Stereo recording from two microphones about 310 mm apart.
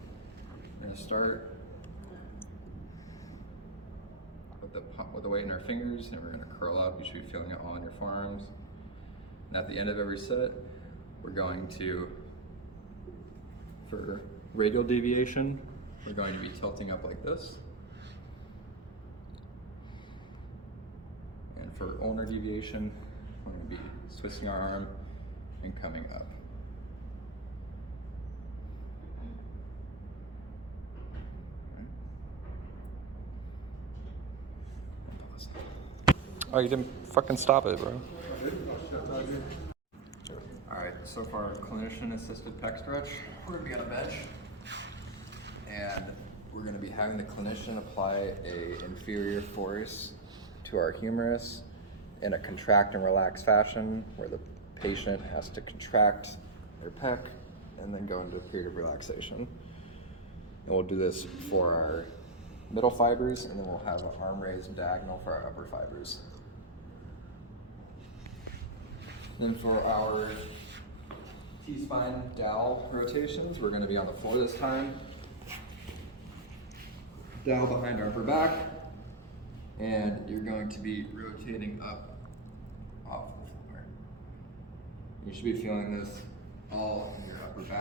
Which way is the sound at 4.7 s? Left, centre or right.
Centre.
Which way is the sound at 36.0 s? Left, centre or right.
Right.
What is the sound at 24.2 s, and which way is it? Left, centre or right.
A man's voice, centre.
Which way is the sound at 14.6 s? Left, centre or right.
Centre.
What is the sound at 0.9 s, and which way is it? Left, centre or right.
Speech, left.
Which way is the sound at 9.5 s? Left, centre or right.
Centre.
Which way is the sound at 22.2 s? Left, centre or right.
Centre.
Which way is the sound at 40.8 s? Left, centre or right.
Centre.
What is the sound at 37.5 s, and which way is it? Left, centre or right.
Speech, right.